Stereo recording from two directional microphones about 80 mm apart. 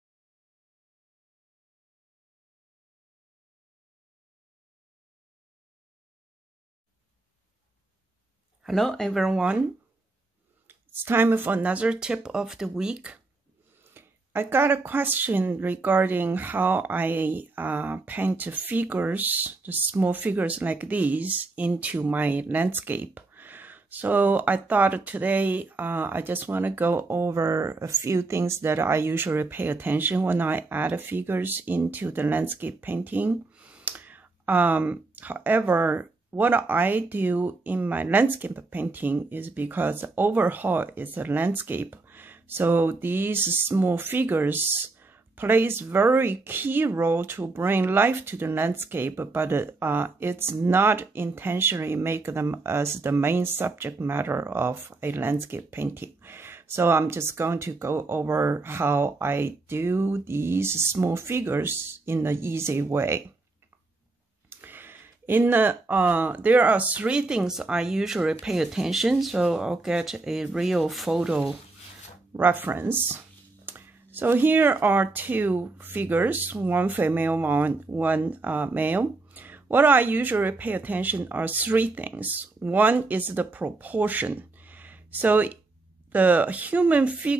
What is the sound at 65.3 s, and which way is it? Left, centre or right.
Speech, right.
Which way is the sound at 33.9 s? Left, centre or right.
Centre.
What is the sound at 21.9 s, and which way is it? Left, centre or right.
Speech, centre.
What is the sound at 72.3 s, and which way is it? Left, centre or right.
Speech, right.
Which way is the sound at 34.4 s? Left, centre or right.
Right.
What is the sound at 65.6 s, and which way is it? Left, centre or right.
Speech, right.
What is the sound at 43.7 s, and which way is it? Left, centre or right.
Speech, right.